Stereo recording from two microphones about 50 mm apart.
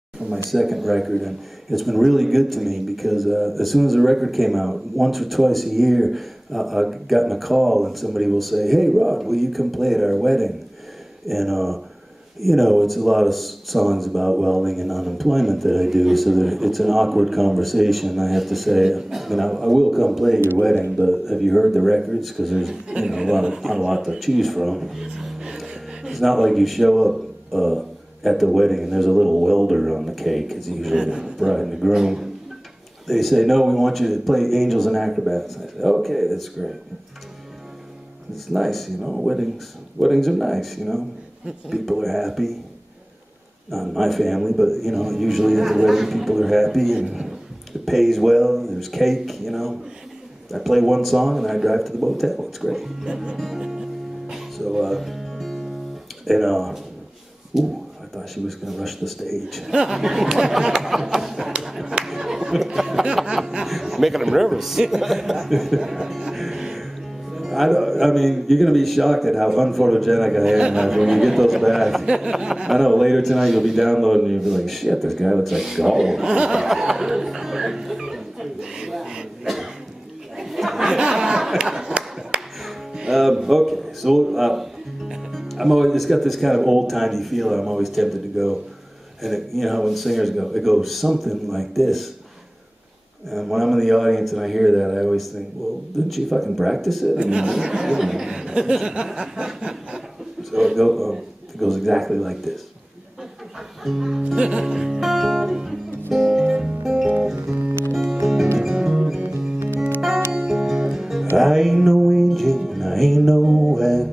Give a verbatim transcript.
from my second record, and it's been really good to me because uh, as soon as the record came out, once or twice a year, uh, I've gotten a call and somebody will say, "Hey Rod, will you come play at our wedding?" And uh, you know, it's a lot of songs about welding and unemployment that I do, so that it's an awkward conversation. I have to say, I mean, I, I will come play at your wedding, but have you heard the records? Because there's, you know, a lot of, not a lot to choose from. It's not like you show up uh, at the wedding and there's a little welder on the cake. It's usually the bride and the groom. They say, "No, we want you to play Angels and Acrobats." I say, "Okay, that's great." It's nice, you know, weddings, weddings are nice, you know. People are happy. Not in my family, but, you know, usually at the wedding people are happy and it pays well, there's cake, you know. I play one song and I drive to the motel, it's great. So, uh, and, uh, ooh, I thought she was gonna rush the stage. Making him nervous. I, don't, I mean, you're going to be shocked at how unphotogenic I am when you get those back. I know, later tonight you'll be downloading and you'll be like, "Shit, this guy looks like gold." um, okay, so uh, I'm always, it's got this kind of old-timey feel. I'm always tempted to go, and it, you know, when singers go, it goes something like this. And when I'm in the audience and I hear that, I always think, well, didn't she fucking practice it? I mean, so it, go, um, it goes exactly like this. I ain't no angel, I ain't no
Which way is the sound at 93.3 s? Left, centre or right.
Centre.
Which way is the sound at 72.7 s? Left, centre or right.
Centre.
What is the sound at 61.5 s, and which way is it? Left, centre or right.
Speech, centre.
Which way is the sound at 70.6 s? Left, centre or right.
Centre.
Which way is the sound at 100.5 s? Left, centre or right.
Centre.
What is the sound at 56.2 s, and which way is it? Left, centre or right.
Speech, centre.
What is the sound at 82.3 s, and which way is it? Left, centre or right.
Music, right.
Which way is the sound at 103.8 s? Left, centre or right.
Centre.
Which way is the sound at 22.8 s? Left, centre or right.
Centre.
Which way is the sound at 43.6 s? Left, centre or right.
Centre.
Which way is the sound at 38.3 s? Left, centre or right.
Centre.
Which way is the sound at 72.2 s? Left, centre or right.
Centre.